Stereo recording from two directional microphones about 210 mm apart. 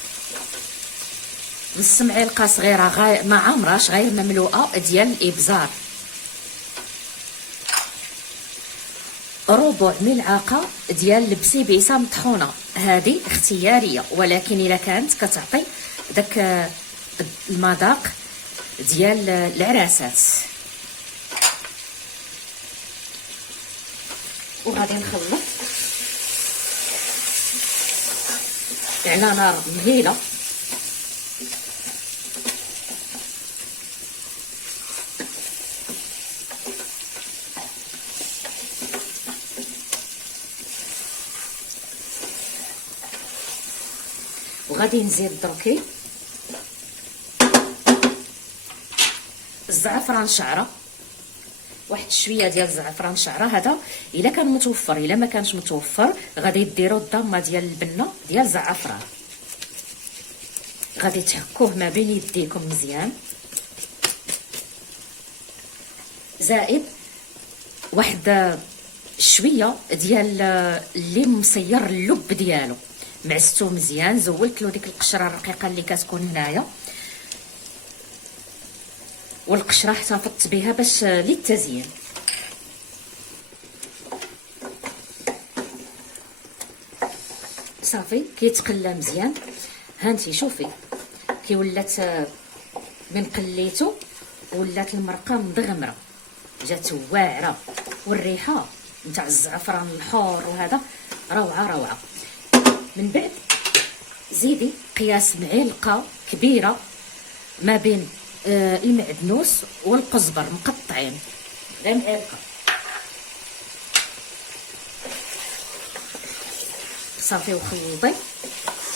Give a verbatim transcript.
نص معلقه صغيره غير ما عامراش غير مملوءه ديال الابزار، ربع ملعقه ديال البسيبيسه مطحونه، هذه اختياريه ولكن الا كانت كتعطي داك المذاق ديال العراسات. وغادي نخلط على نار مهيله وغادي نزيد دركي الزعفران شعره، واحد شويه ديال الزعفران شعره، هذا الا كان متوفر، الا ما كانش متوفر غادي ديروا الضامه ديال البنه ديال الزعفران، غادي تحكوه ما بين يديكم مزيان، زائد واحد شويه ديال اللي مصير اللب ديالو، معزتو مزيان، زولت له ديك القشره الرقيقه اللي كتكون هنايا، والقشره احتفظت بها باش للتزيين. صافي كيتقلى مزيان، هانتي شوفي كي ولات من قليتو ولات المرقه مدغمره، جات واعره، والريحه نتاع الزعفران الحور وهذا روعه روعه. من بعد زيدي قياس معلقه كبيره ما بين آه المعدنوس والقزبر مقطعين، غير معلقه. صافي وخلطي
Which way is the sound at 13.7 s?
55° left (ahead or behind).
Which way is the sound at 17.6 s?
55° left (ahead or behind).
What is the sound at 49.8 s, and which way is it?
A woman's voice, 55° left (ahead or behind).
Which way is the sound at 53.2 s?
55° left (ahead or behind).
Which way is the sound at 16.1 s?
55° left (ahead or behind).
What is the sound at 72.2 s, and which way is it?
Speech, 55° left (ahead or behind).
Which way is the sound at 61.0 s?
55° left (ahead or behind).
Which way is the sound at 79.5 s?
55° left (ahead or behind).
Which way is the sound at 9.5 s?
50° left (ahead or behind).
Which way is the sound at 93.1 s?
45° left (ahead or behind).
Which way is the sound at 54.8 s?
55° left (ahead or behind).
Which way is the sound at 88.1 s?
50° left (ahead or behind).